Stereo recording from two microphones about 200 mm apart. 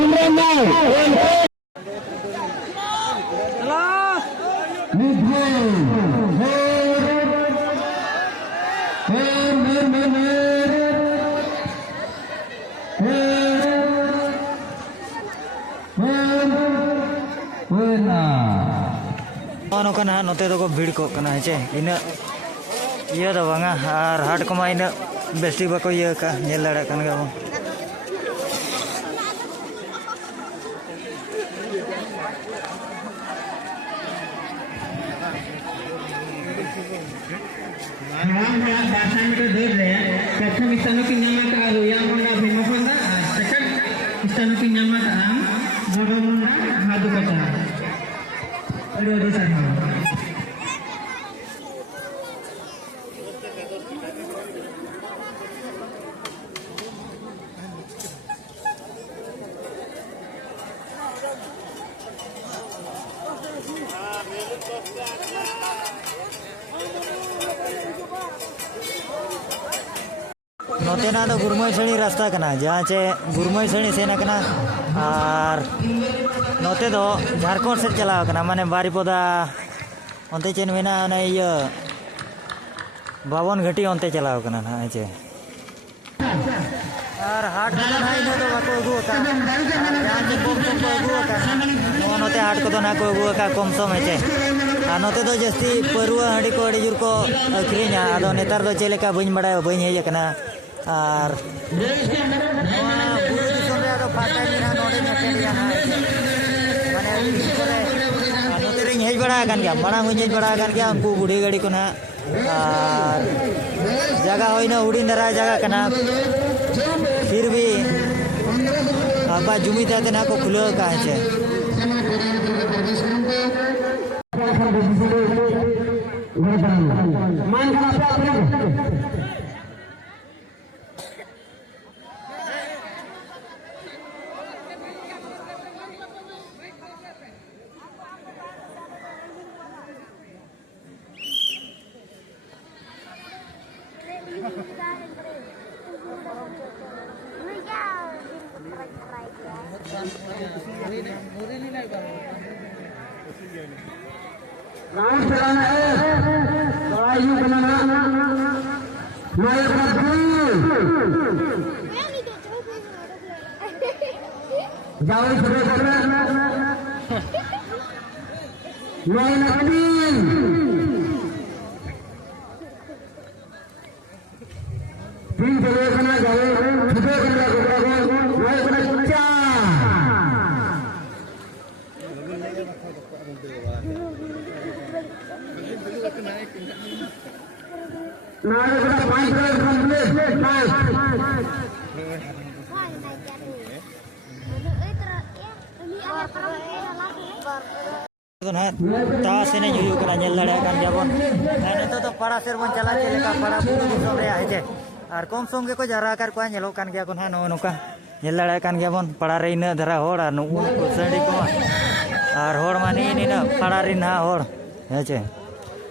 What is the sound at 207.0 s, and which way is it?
Speech, 35° left (ahead or behind).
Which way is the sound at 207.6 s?
10° left (ahead or behind).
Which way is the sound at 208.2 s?
10° right (ahead or behind).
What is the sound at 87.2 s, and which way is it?
Speech, 10° left (ahead or behind).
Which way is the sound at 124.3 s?
35° right (ahead or behind).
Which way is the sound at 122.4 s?
20° left (ahead or behind).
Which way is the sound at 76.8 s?
5° right (ahead or behind).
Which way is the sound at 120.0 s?
25° right (ahead or behind).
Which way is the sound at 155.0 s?
55° right (ahead or behind).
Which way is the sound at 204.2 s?
15° left (ahead or behind).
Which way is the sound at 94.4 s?
15° right (ahead or behind).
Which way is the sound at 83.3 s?
15° right (ahead or behind).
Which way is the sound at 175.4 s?
60° right (ahead or behind).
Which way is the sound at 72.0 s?
20° right (ahead or behind).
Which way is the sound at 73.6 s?
25° right (ahead or behind).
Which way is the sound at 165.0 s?
55° right (ahead or behind).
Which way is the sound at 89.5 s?
15° right (ahead or behind).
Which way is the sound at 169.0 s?
55° right (ahead or behind).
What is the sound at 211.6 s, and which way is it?
Chicken, 60° right (ahead or behind).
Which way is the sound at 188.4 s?
60° right (ahead or behind).